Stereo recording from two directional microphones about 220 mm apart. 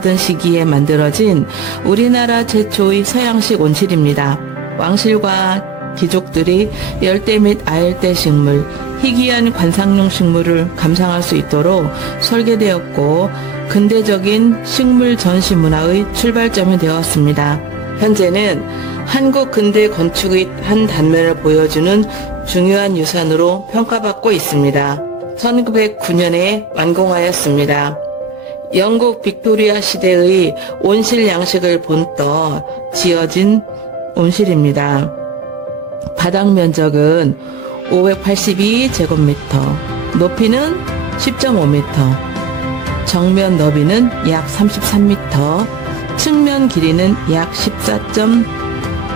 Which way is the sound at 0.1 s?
50° right (ahead or behind).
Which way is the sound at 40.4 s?
45° right (ahead or behind).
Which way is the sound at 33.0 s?
45° right (ahead or behind).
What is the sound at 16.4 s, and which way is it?
Speech, 45° right (ahead or behind).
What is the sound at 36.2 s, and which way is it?
Speech, 45° right (ahead or behind).